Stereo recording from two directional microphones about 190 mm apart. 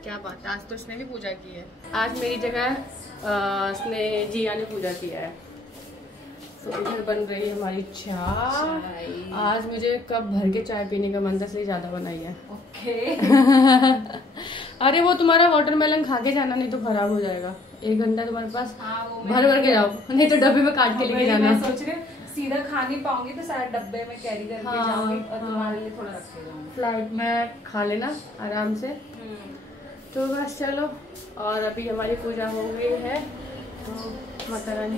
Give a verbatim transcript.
क्या बात है, आज तो इसने भी पूजा की है। आज मेरी जगह इसने जिया ने पूजा किया है। तो इधर बन रही है हमारी चाय। आज मुझे कप भर के चाय पीने का मन था, इसलिए ज्यादा बनाई है। ओके। अरे वो तुम्हारा वाटरमेलन खा के जाना, नहीं तो खराब हो जाएगा। एक घंटा तुम्हारे पास भर भर के जाओ, नहीं तो डब्बे में काट के लेके जाना। सोच रहे सीधा खा नहीं पाऊंगी तो सारे डब्बे में कैरी करके हाँ, जाऊंगी और तुम्हारे लिए थोड़ा रख के जाऊंगी। फ्लाइट में खा लेना आराम से। तो बस चलो, और अभी हमारी पूजा हो गई है तो माता रानी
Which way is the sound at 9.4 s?
25° left (ahead or behind).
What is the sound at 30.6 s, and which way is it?
A woman's voice, 15° left (ahead or behind).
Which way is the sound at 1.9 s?
Centre (ahead or behind).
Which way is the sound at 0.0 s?
5° left (ahead or behind).